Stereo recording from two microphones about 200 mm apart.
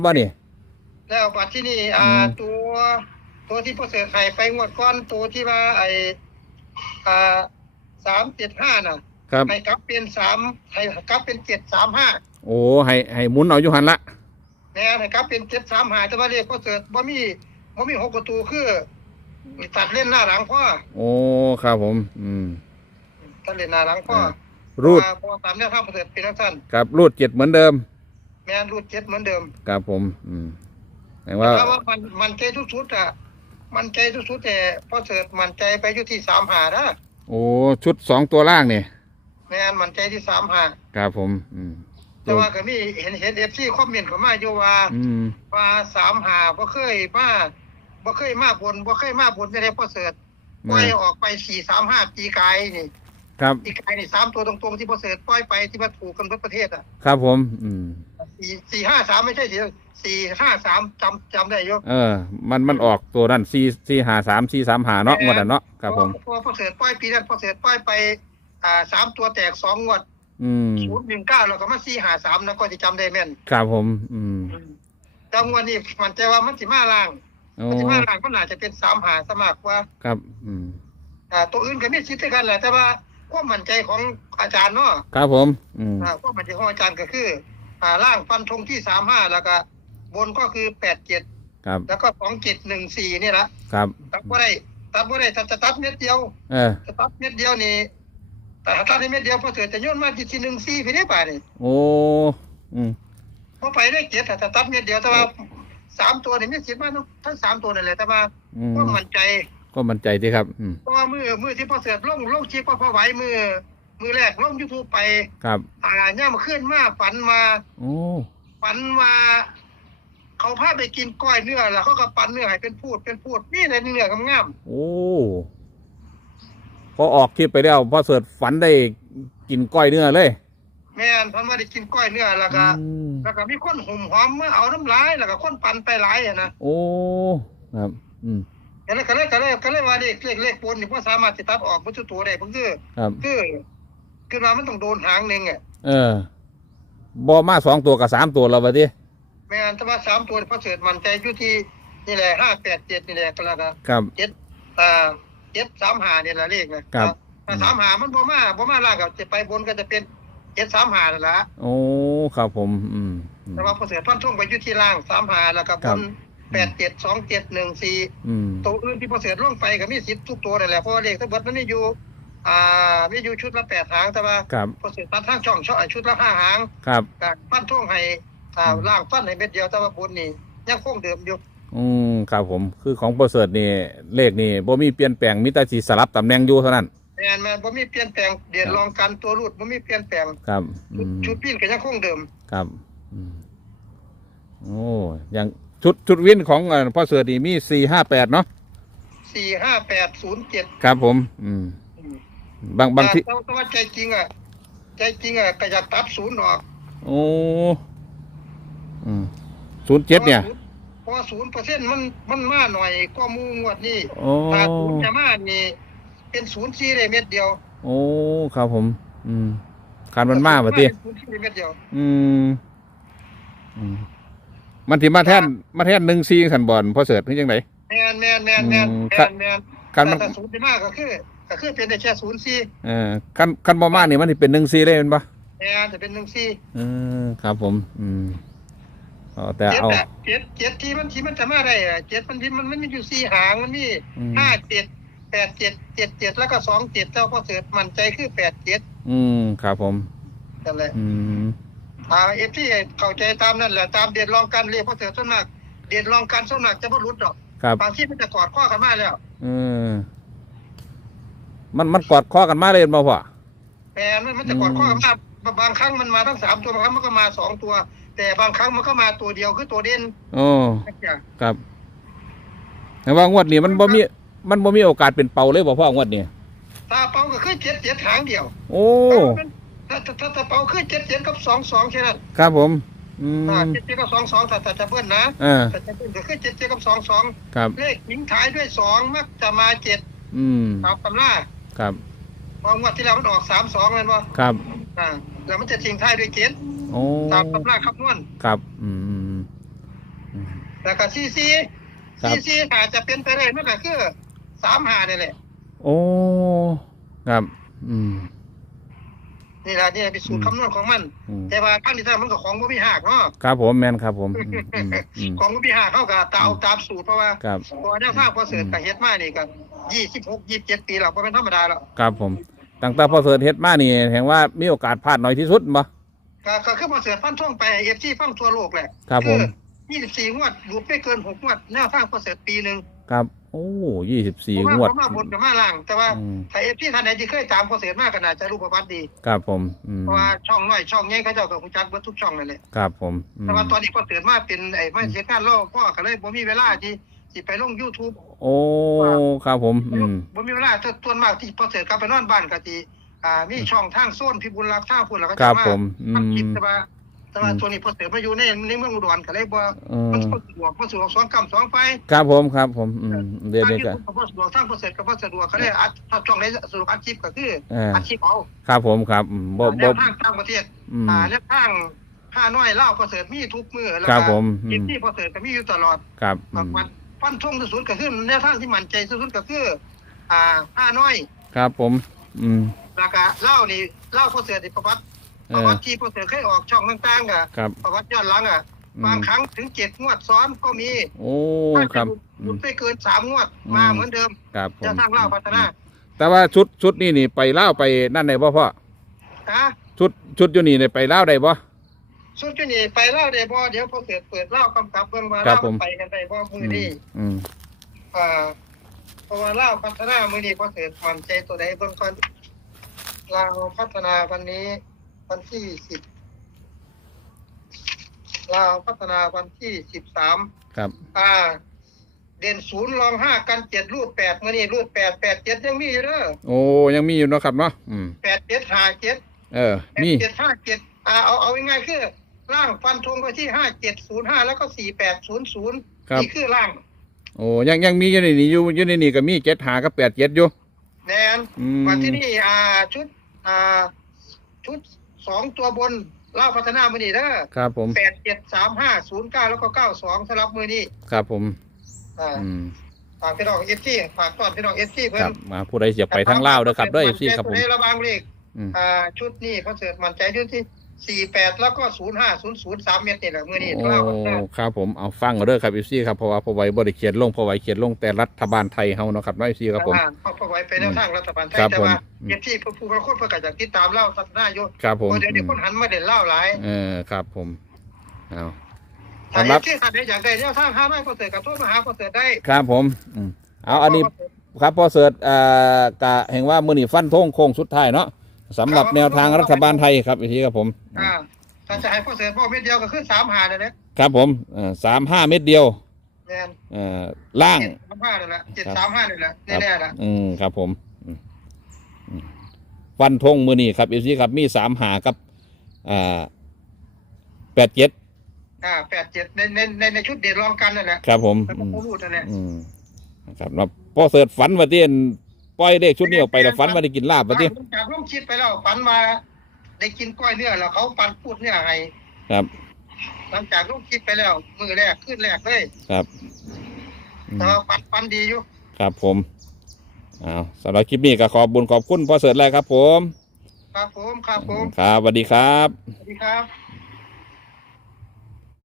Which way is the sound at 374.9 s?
45° left (ahead or behind).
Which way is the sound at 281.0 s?
45° left (ahead or behind).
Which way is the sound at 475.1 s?
45° left (ahead or behind).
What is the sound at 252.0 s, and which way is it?
A man's voice, 45° left (ahead or behind).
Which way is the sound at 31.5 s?
45° left (ahead or behind).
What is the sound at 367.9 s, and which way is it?
Speech, 45° left (ahead or behind).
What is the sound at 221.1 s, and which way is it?
Speech, 45° left (ahead or behind).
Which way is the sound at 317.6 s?
45° left (ahead or behind).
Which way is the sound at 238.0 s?
10° left (ahead or behind).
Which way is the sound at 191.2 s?
45° left (ahead or behind).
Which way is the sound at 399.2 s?
45° left (ahead or behind).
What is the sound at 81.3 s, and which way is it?
Speech, 45° left (ahead or behind).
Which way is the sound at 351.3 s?
45° left (ahead or behind).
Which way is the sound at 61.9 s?
10° left (ahead or behind).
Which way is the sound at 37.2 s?
5° left (ahead or behind).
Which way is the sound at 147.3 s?
15° left (ahead or behind).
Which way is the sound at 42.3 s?
45° left (ahead or behind).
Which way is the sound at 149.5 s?
45° left (ahead or behind).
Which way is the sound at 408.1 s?
45° left (ahead or behind).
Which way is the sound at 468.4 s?
Centre (ahead or behind).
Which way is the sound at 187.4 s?
45° left (ahead or behind).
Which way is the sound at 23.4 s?
45° left (ahead or behind).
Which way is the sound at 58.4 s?
45° left (ahead or behind).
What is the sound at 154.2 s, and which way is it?
A man's voice, 45° left (ahead or behind).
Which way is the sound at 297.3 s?
45° left (ahead or behind).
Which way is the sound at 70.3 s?
10° left (ahead or behind).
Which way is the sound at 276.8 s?
45° left (ahead or behind).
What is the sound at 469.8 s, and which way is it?
Speech, 45° left (ahead or behind).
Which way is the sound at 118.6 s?
45° left (ahead or behind).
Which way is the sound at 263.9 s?
45° left (ahead or behind).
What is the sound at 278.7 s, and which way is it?
Speech, 15° right (ahead or behind).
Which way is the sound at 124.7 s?
15° left (ahead or behind).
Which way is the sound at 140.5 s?
45° left (ahead or behind).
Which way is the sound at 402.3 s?
45° left (ahead or behind).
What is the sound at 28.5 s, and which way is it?
A man's voice, 45° left (ahead or behind).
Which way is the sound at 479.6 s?
45° left (ahead or behind).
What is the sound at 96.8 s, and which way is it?
Speech, 45° left (ahead or behind).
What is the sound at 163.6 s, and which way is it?
A man's voice, 45° left (ahead or behind).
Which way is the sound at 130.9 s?
45° left (ahead or behind).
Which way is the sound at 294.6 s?
45° left (ahead or behind).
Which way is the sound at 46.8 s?
45° left (ahead or behind).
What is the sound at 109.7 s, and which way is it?
Speech, 10° left (ahead or behind).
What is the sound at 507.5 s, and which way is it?
Speech, 35° left (ahead or behind).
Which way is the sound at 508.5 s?
50° left (ahead or behind).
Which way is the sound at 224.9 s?
5° left (ahead or behind).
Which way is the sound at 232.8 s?
10° left (ahead or behind).